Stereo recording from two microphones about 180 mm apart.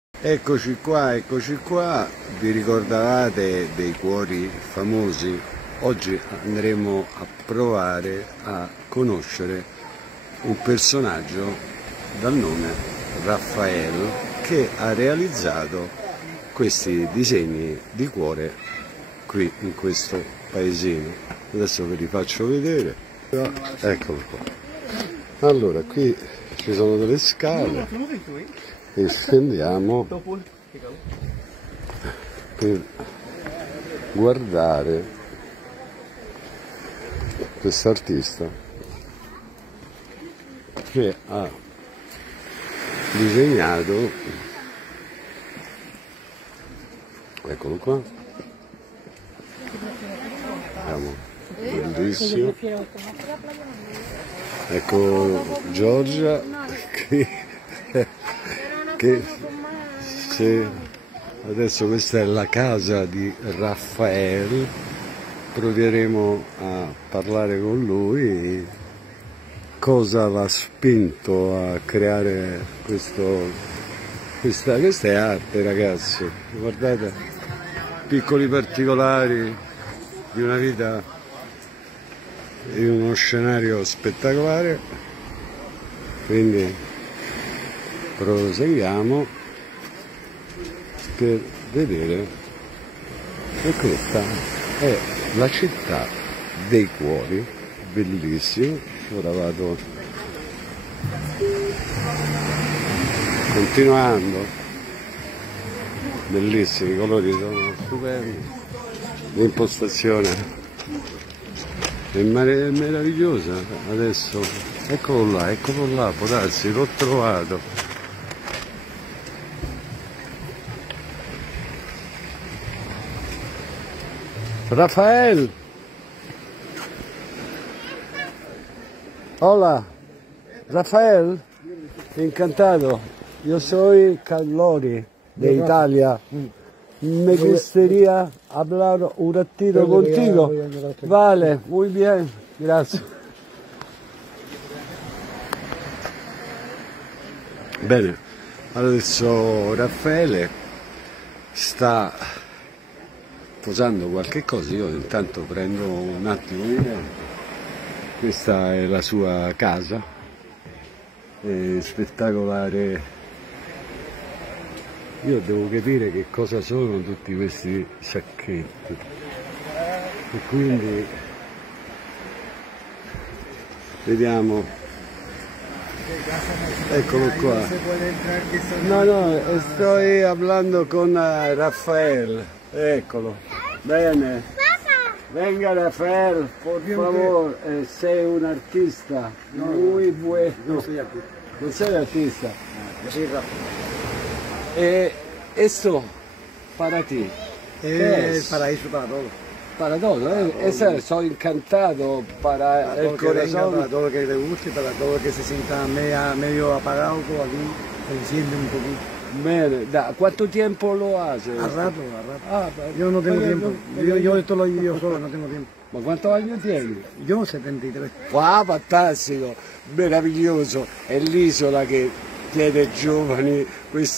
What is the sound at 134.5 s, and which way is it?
Speech, 15° right (ahead or behind).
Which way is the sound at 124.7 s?
20° left (ahead or behind).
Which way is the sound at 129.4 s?
15° left (ahead or behind).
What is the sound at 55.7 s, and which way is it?
Speech, 5° left (ahead or behind).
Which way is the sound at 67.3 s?
Centre (ahead or behind).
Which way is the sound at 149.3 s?
10° right (ahead or behind).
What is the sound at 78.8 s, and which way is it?
Speech, 5° left (ahead or behind).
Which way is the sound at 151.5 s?
Centre (ahead or behind).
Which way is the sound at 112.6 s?
25° left (ahead or behind).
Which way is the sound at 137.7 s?
10° right (ahead or behind).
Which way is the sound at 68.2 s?
20° left (ahead or behind).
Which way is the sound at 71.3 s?
10° left (ahead or behind).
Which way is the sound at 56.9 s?
Centre (ahead or behind).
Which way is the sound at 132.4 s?
5° right (ahead or behind).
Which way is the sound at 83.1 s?
5° right (ahead or behind).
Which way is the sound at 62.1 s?
Centre (ahead or behind).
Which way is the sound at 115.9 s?
5° right (ahead or behind).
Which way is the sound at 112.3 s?
5° left (ahead or behind).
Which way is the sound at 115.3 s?
15° left (ahead or behind).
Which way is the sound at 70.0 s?
20° left (ahead or behind).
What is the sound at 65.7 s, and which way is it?
Speech, centre (ahead or behind).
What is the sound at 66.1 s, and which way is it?
Speech, 20° right (ahead or behind).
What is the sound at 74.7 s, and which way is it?
Speech, centre (ahead or behind).